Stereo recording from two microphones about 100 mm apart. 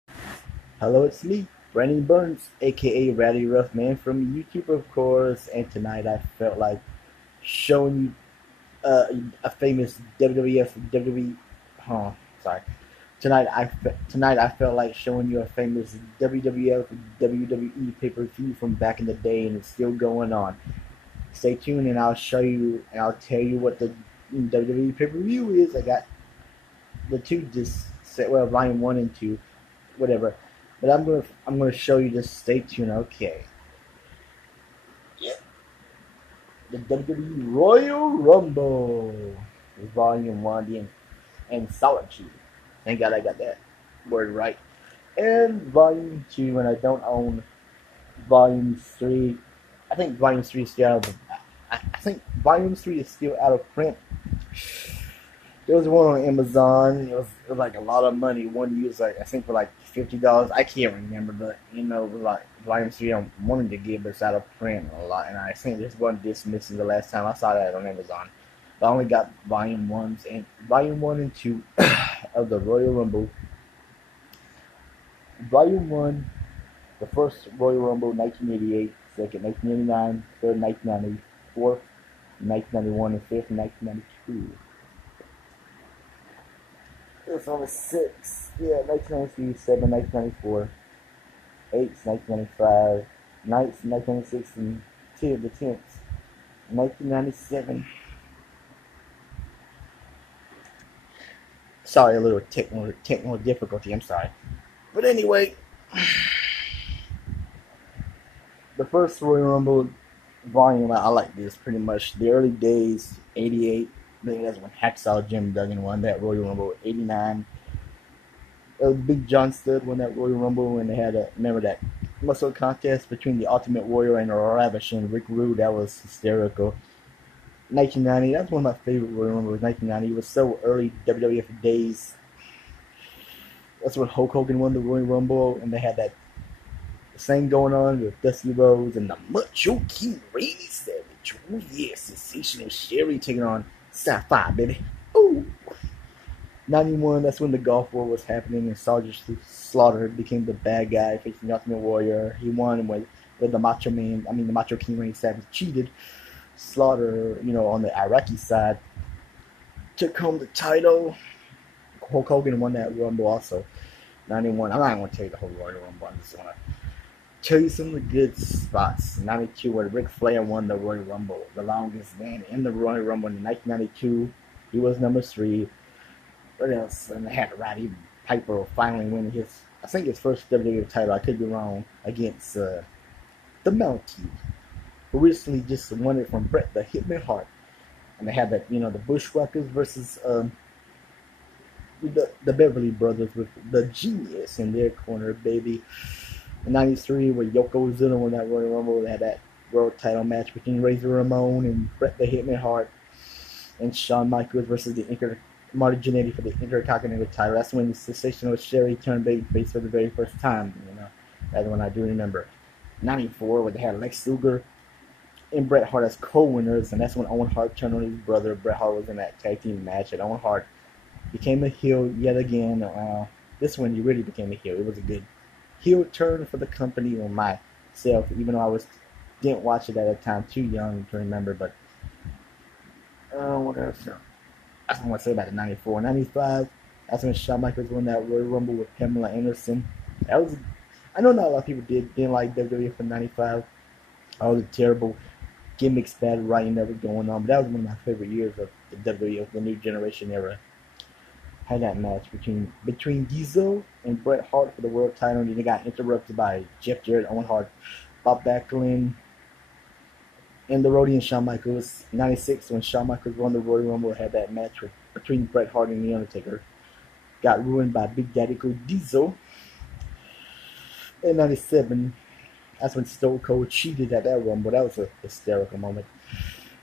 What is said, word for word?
Hello, it's me, Brandon Burns, aka Rowdy Rough Man from YouTube, of course, and tonight I felt like showing you uh, a famous W W F, W W E, huh, sorry, tonight I, tonight I felt like showing you a famous W W F, W W E pay-per-view from back in the day, and it's still going on. Stay tuned and I'll show you, and I'll tell you what the W W E pay-per-view is. I got the two discs, well, volume one and two, whatever. But I'm gonna I'm gonna show you. Just stay tuned, okay? Yep. The W W E Royal Rumble, Volume One, the Anthology. Thank God I got that word right. And Volume Two, and I don't own Volume Three. I think Volume Three is still out of. I, I think Volume Three is still out of print. There was one on Amazon. It was, it was like a lot of money. One used like I think for like fifty dollars. I can't remember, but you know, like Volume Three, I wanted to get, but it's out of print a lot. And I think this one dismissing the last time I saw that on Amazon. But I only got Volume Ones and Volume One and Two of the Royal Rumble. Volume One, the first Royal Rumble, nineteen eighty-eight. Second, nineteen eighty-nine. Third, nineteen ninety. Fourth, nineteen ninety-one, and fifth, nineteen ninety-two. It's on the six, yeah, nineteen ninety-three, seven, nineteen ninety-four, eight, nineteen ninety-five, ninth, nineteen ninety-six, and ten, the tenth, nineteen ninety-seven. Sorry, a little technical, technical difficulty, I'm sorry. But anyway, the first Royal Rumble volume, I like this pretty much. The early days, eighty-eight. I think that's when Hacksaw Jim Duggan won that Royal Rumble. eighty-nine. Uh, Big John Studd won that Royal Rumble, and they had a remember that muscle contest between the Ultimate Warrior and Ravishing Rick Rude. That was hysterical. nineteen ninety. That's one of my favorite Royal Rumbles. nineteen ninety. It was so early W W F days. That's when Hulk Hogan won the Royal Rumble, and they had that thing going on with Dusty Rhodes and the Macho King Randy Savage. Oh yeah, Sensational Sherry taking on Sapphire, baby. Ooh. ninety-one, that's when the Gulf War was happening, and Sergeant Slaughter became the bad guy facing the Ultimate Warrior. He won with, with the Macho Man, I mean the Macho King Randy Savage cheated. Slaughter, you know, on the Iraqi side, took home the title. Hulk Hogan won that Rumble also. ninety-one, I'm not going to tell you the whole Royal Rumble, I'm just going to tell you some of the good spots. ninety-two, where Ric Flair won the Royal Rumble, the longest man in the Royal Rumble in nineteen ninety-two. He was number three. What else? And they had Roddy Piper finally winning his, I think his first W W E title. I could be wrong, against uh, the Mountie, who recently just won it from Bret the Hitman Hart. And they had that, you know, the Bushwhackers versus um, the the Beverly Brothers with the Genius in their corner, baby. In ninety-three, where Yokozuna won that Royal Rumble, they had that world title match between Razor Ramon and Bret the Hitman Hart, and Shawn Michaels versus the Inter Marty Jannetty for the Intercontinental title. That's when the Sensational Sherry turned babyface for the very first time. You know, that's when I do remember. ninety-four, where they had Lex Luger and Bret Hart as co-winners, and that's when Owen Hart turned on his brother. Bret Hart was in that tag team match, and Owen Hart became a heel yet again. Uh, this one, he really became a heel. It was a good heel turn for the company on myself, even though I was didn't watch it at a time, too young to remember. But uh, what else? That's what I want to say about the ninety-four, ninety-five. That's when Shawn Michaels won that Royal Rumble with Pamela Anderson. That was, I know not a lot of people did didn't like W W E for ninety-five. All the terrible gimmicks, bad writing that was going on. But that was one of my favorite years of the W W E of the New Generation era. Had that match between between Diesel and Bret Hart for the world title, and then they got interrupted by Jeff Jarrett, Owen Hart, Bob Backlund, and the Roadie and Shawn Michaels. ninety-six, when Shawn Michaels won the Royal Rumble, had that match with, between Bret Hart and The Undertaker. Got ruined by Big Daddy Cool Diesel. In ninety-seven, that's when Stone Cold cheated at that Rumble. That was a hysterical moment.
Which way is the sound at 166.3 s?
10° left (ahead or behind).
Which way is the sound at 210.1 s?
5° left (ahead or behind).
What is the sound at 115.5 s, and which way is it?
Speech, 5° left (ahead or behind).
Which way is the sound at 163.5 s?
5° left (ahead or behind).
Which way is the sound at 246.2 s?
10° left (ahead or behind).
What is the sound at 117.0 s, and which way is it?
Speech, 5° left (ahead or behind).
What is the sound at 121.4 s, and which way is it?
Speech, 5° left (ahead or behind).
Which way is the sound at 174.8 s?
5° left (ahead or behind).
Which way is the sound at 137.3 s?
5° left (ahead or behind).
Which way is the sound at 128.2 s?
10° left (ahead or behind).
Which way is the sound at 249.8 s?
10° left (ahead or behind).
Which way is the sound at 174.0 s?
15° left (ahead or behind).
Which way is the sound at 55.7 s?
5° left (ahead or behind).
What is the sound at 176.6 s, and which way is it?
A man's voice, 5° right (ahead or behind).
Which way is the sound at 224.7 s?
5° left (ahead or behind).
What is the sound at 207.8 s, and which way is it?
Speech, centre (ahead or behind).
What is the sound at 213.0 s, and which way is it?
Speech, centre (ahead or behind).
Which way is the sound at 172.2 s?
5° right (ahead or behind).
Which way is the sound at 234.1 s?
5° left (ahead or behind).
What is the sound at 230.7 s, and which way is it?
Speech, 5° left (ahead or behind).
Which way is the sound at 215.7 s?
5° left (ahead or behind).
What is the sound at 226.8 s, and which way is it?
Speech, 10° left (ahead or behind).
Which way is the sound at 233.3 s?
20° left (ahead or behind).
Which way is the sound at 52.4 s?
5° left (ahead or behind).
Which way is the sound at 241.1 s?
5° left (ahead or behind).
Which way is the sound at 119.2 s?
10° left (ahead or behind).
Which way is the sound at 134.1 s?
Centre (ahead or behind).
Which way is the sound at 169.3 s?
10° left (ahead or behind).